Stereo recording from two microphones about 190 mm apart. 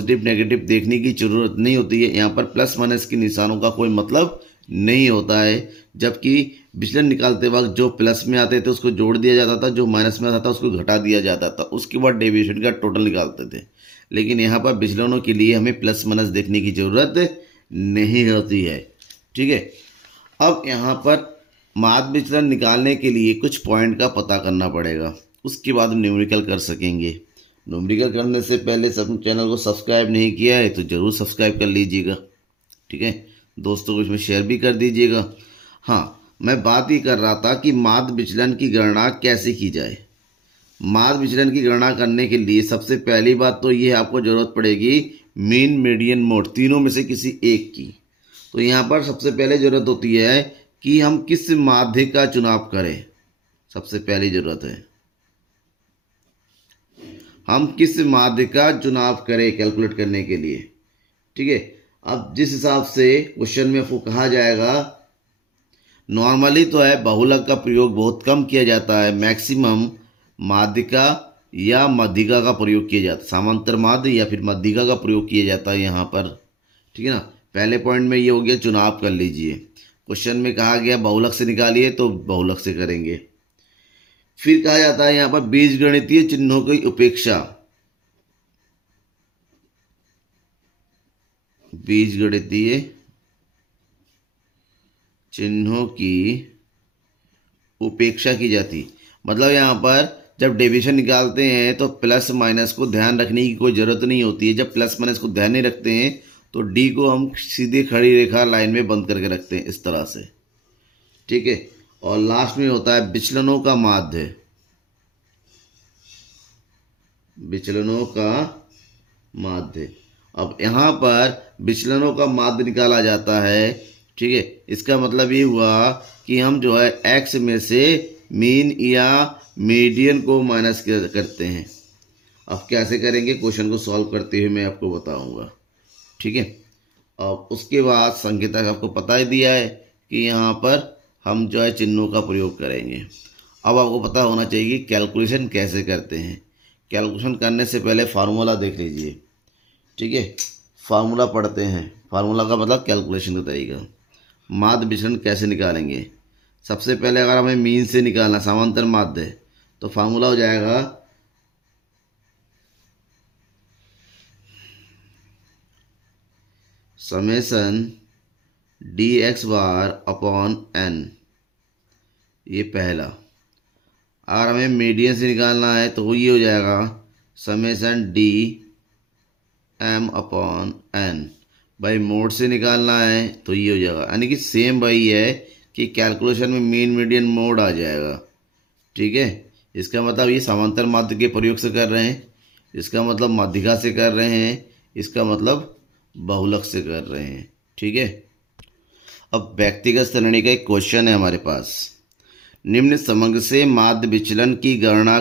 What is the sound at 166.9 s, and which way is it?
Speech, 55° right (ahead or behind).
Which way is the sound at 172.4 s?
55° right (ahead or behind).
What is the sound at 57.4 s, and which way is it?
Speech, 50° right (ahead or behind).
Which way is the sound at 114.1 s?
55° right (ahead or behind).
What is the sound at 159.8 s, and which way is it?
Speech, 55° right (ahead or behind).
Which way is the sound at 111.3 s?
55° right (ahead or behind).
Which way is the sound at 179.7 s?
50° right (ahead or behind).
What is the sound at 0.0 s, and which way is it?
Speech, 50° right (ahead or behind).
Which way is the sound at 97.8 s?
50° right (ahead or behind).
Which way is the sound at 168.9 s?
55° right (ahead or behind).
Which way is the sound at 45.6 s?
45° right (ahead or behind).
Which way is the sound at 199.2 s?
45° right (ahead or behind).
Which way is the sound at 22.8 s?
40° right (ahead or behind).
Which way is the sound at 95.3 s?
50° right (ahead or behind).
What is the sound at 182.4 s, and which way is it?
Speech, 50° right (ahead or behind).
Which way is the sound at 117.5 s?
55° right (ahead or behind).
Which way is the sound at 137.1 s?
55° right (ahead or behind).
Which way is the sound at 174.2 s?
50° right (ahead or behind).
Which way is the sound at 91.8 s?
50° right (ahead or behind).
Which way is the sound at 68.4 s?
45° right (ahead or behind).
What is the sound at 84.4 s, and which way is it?
Speech, 55° right (ahead or behind).